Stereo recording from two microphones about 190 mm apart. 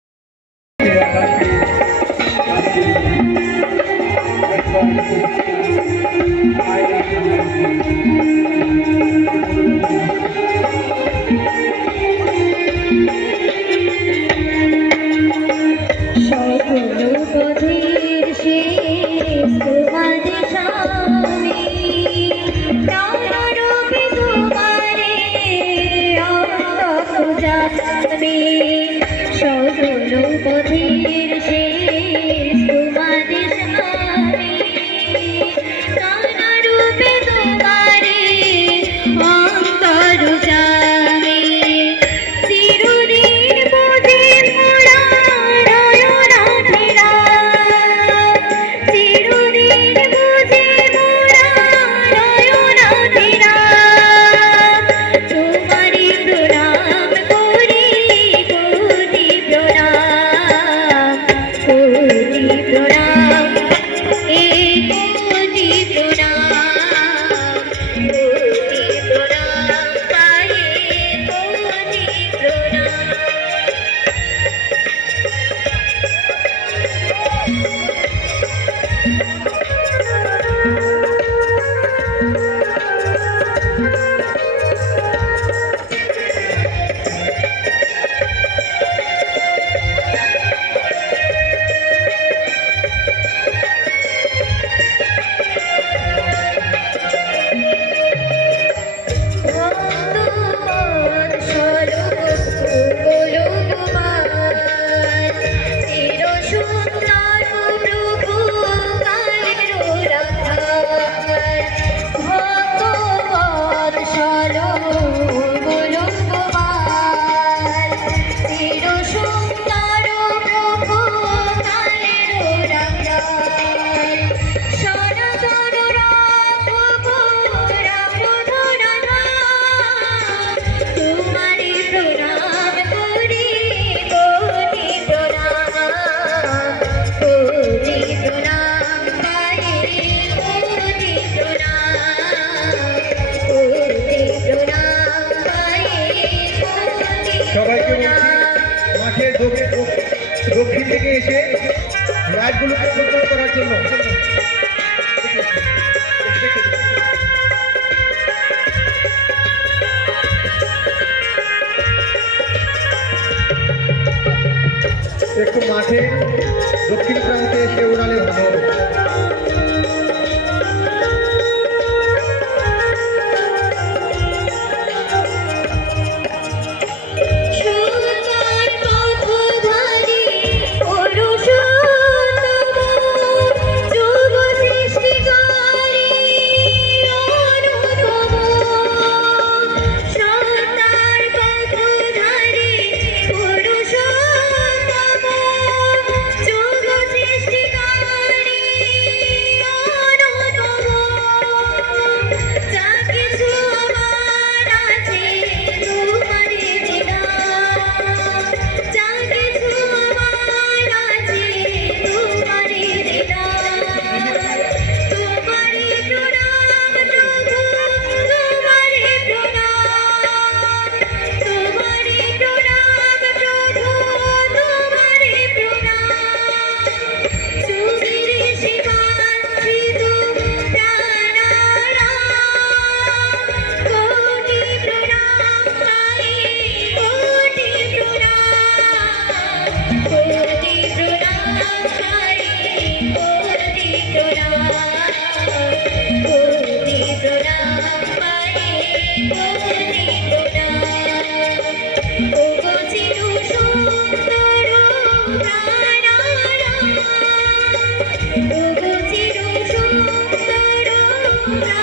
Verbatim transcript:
দক্ষিণ থেকে এসে লাইটগুলোকে কন্ট্রোল করার জন্য একটু মাঠে দক্ষিণ প্রান্তে এসে উড়ালে ভালো।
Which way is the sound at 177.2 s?
40° left (ahead or behind).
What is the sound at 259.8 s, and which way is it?
Music, 60° left (ahead or behind).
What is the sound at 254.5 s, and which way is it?
Music, 65° left (ahead or behind).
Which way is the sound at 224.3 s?
65° left (ahead or behind).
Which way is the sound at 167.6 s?
55° left (ahead or behind).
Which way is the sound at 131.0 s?
65° left (ahead or behind).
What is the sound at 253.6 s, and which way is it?
Music, 35° left (ahead or behind).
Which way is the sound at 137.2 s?
25° left (ahead or behind).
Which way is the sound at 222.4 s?
65° left (ahead or behind).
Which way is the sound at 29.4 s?
65° left (ahead or behind).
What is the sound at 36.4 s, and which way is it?
Music, 75° left (ahead or behind).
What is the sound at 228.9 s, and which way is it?
Music, 65° left (ahead or behind).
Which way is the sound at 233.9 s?
65° left (ahead or behind).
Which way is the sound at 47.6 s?
80° left.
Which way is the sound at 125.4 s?
55° left (ahead or behind).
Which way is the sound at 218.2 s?
65° left (ahead or behind).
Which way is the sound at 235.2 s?
65° left (ahead or behind).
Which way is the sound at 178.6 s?
30° left (ahead or behind).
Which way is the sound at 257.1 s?
65° left (ahead or behind).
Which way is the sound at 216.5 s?
65° left (ahead or behind).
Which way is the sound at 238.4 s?
40° left (ahead or behind).